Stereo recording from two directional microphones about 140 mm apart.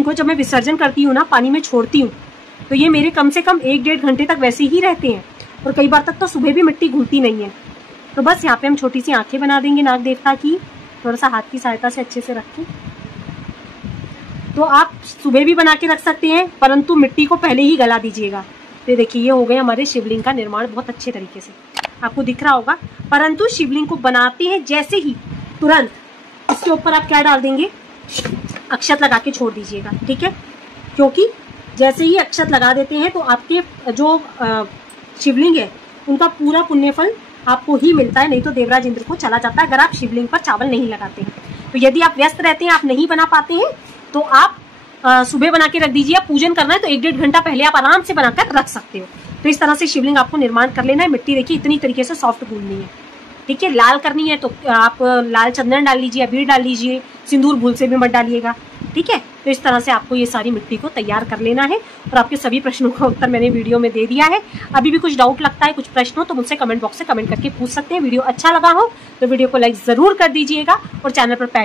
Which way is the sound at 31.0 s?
20° left (ahead or behind).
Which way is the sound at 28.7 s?
5° left (ahead or behind).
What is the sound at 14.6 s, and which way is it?
Speech, 15° left (ahead or behind).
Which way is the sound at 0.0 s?
5° left (ahead or behind).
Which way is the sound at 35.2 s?
15° left (ahead or behind).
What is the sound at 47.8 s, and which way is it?
A woman's voice, centre (ahead or behind).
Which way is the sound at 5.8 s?
20° left (ahead or behind).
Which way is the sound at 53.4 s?
5° left (ahead or behind).